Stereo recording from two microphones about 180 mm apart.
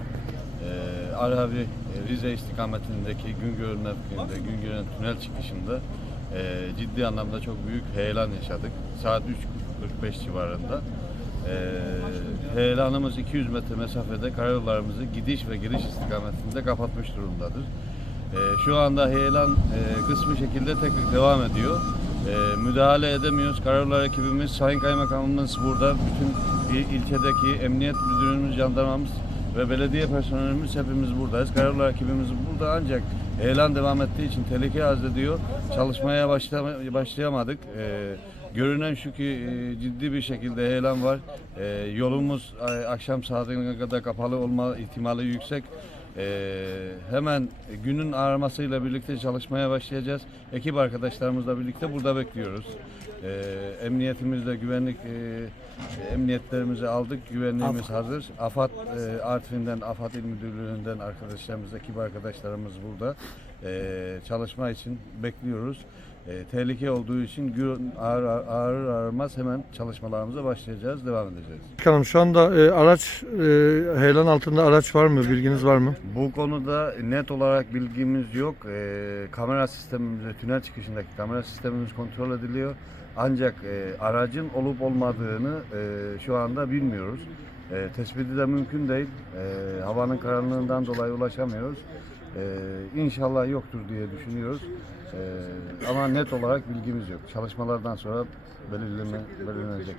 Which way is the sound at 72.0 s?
20° left (ahead or behind).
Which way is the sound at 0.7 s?
5° left (ahead or behind).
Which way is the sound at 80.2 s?
15° left (ahead or behind).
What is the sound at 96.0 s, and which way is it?
Speech, 25° left (ahead or behind).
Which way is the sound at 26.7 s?
10° left (ahead or behind).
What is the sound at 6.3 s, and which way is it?
Speech, centre (ahead or behind).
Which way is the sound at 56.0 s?
Centre (ahead or behind).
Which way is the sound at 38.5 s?
5° left (ahead or behind).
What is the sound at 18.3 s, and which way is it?
Speech, centre (ahead or behind).